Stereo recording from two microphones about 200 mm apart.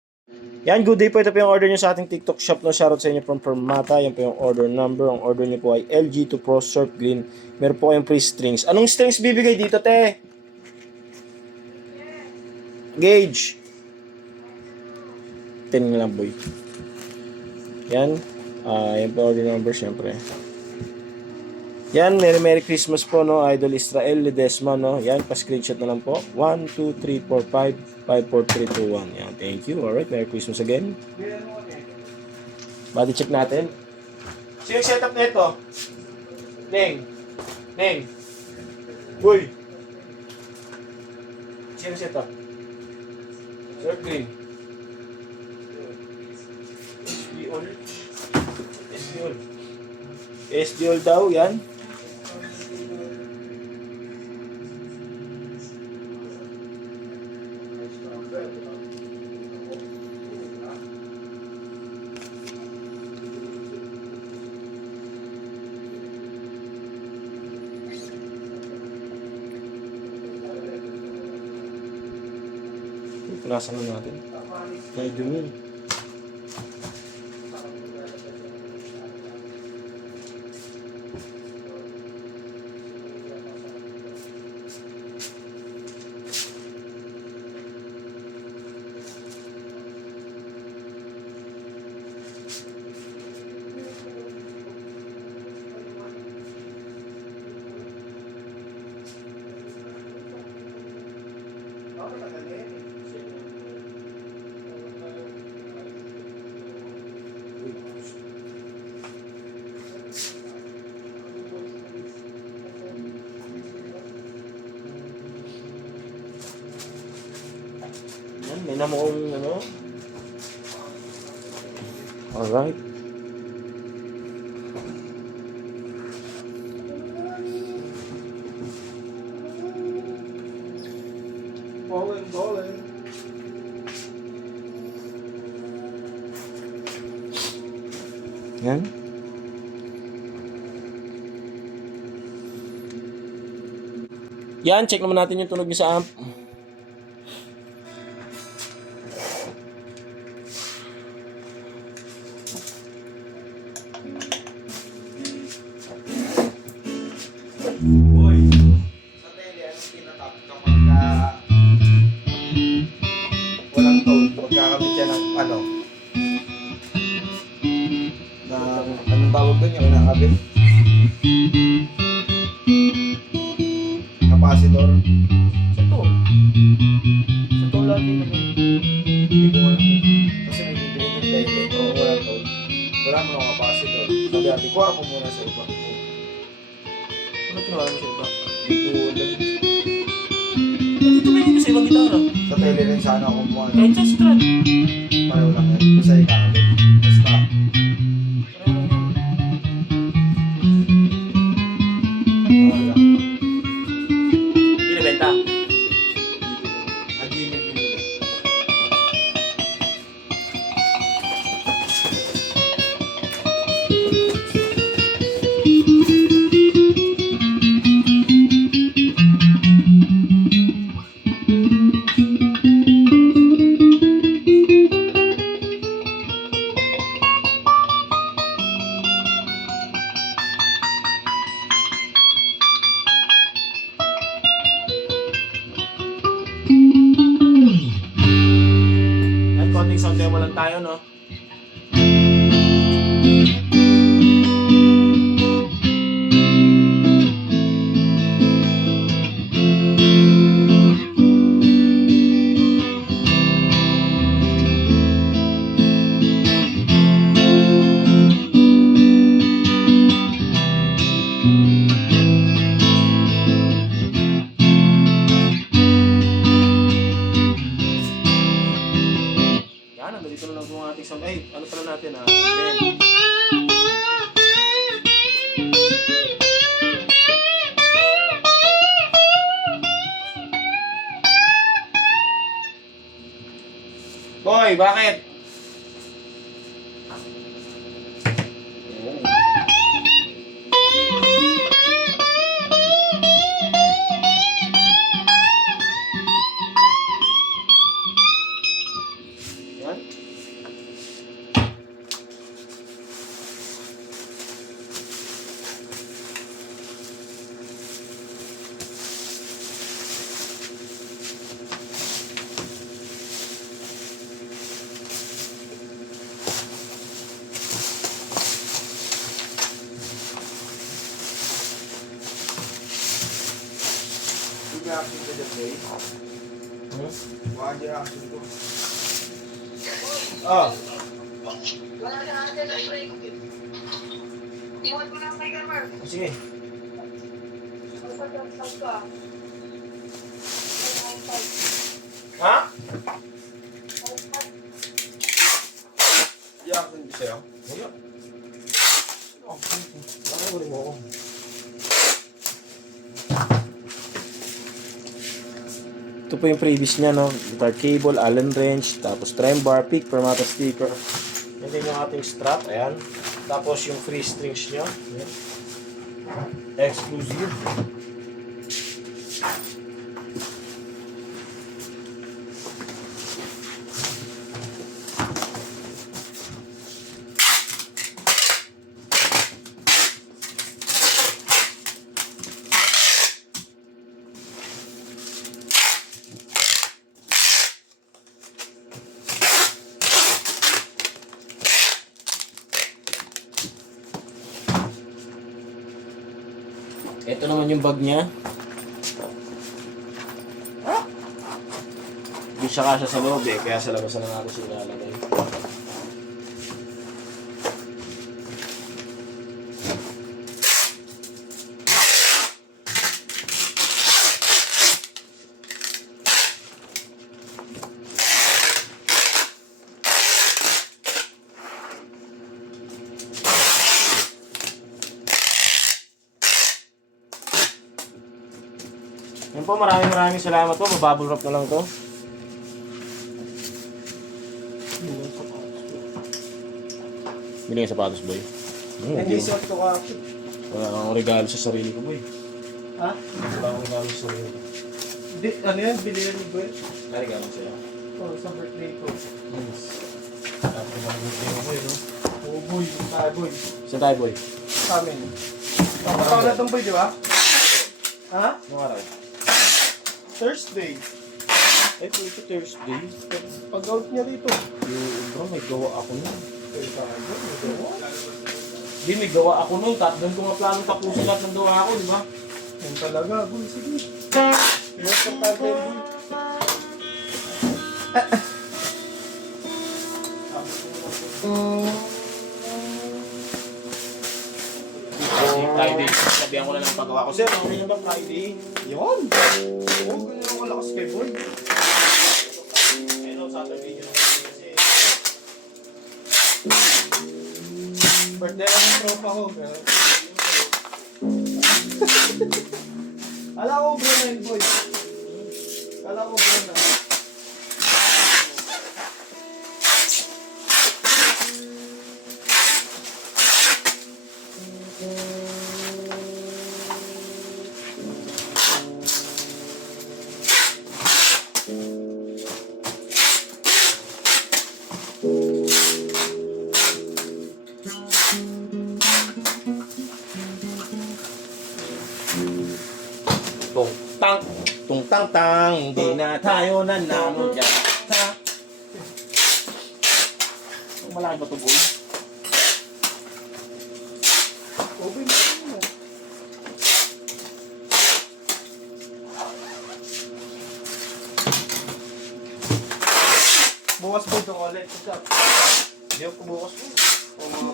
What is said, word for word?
Yan, good day po. Ito po yung order nyo sa ating TikTok shop. No? Shoutout sa inyo from Permata. Yan po yung order number. Ang order nyo po ay L G two Pro Surf Green. Meron po kayong free strings. Anong strings bibigay dito, te? Gauge. ten lang, boy. Yan. Uh, yan po order number, syempre. Yan, Merry Merry Christmas po, no? Idol Israel Ledesma, no? Yan, pa-screenshot na lang po. one, two, three, four, five, five, four, three, two, one. Yan, thank you. Alright, Merry Christmas again. Body check natin. So, yung setup na ito. Neng. Neng. Uy. Sino setup? Surf Green. S B all. S B all. S B all daw, yan. Punasan na natin. May dumi. May namuong ano. Alright. Ballin', ballin'. Yan. Yan, check naman natin yung tunog niya sa amp. Boy, sa tele, anong tinatap kapag uh, walang tone, magkakamit yan ng ano na, anong tawag doon yung nakakabit? Capacitor? Sa tone. Sa tone lang din naman. Hindi ko alam. Kasi may bibili ng tele, o walang tone. Wala mo ng capacitor. Sabi natin, kuha ko muna sa iba. Ano kinuha mo sa iba? Hindi ko alam. Nandito ba yun sa ibang gitara? Sa tele rin sana ako kumuha. Kahit sa Strat. Pareho lang yan. Kasi ikakabit. Basta. Pareho lang yan. Wala. Binibenta? Nag-email binibenta. Konting sound demo lang tayo, no? Dito na lang po ang ating sound. Ay, ano pala natin ah? Ben. Boy, bakit? Reaction to the play? Hmm? Why reaction to? Oh. Wala na natin sa spray ko. Iwan ko na ang tiger mark. Sige. Ha? Reaction ko sa'yo? Wala. Oh, bakit mo rin mo ako? Ito po yung previous niya, no? Guitar cable, Allen wrench, tapos trem bar, pick, permata sticker. And then yung ating strap, ayan. Tapos yung free strings niya. Ayan. Exclusive. Ito naman yung bag niya. Hindi siya kasya sa loob eh, kaya sa labas na natin siya ilalagay. Yan po, maraming maraming salamat po. Babubble wrap na lang to. Biling sapatos, boy. Hindi siya ito ka. Wala akong regalo sa sarili ko, boy. Ha? Wala akong regalo sa sarili ko. Ano yan? Bilihan mo, boy? May regalo sa'yo. Oo, sa birthday ko. Yes. Tapos ang birthday mo, boy, no? Oo, boy. Tayo, boy. Saan tayo, boy? Sa amin. Kapataw na itong boy, di ba? Ha? Anong araw? Thursday. Ay, po ito Thursday. Pag-out niya dito. Yung bro, may gawa ako nun. May gawa? Di, may gawa ako nun. Doon ko nga planong tapusin lahat ng gawa ako, di ba? Yan talaga, boy. Sige. Yes, kapatid, boy. Friday. Sabihan ko na lang paggawa ko. Sir, okay na ba Friday? Yun! Oo, ganyan ako lakas kay boy. Ayun o, Saturday nyo na kasi. Birthday lang yung tropa ko. Kala ko bro na yun, boy. Kala ko bro na. Tungtang, tungtang-tang, di na tayo nanalo dyan. Ha? Malaki ba ito, boy? Open mo mo. Bukas po ito ulit. Hindi ako bukas po.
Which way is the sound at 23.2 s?
5° right (ahead or behind).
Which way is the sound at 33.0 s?
20° right (ahead or behind).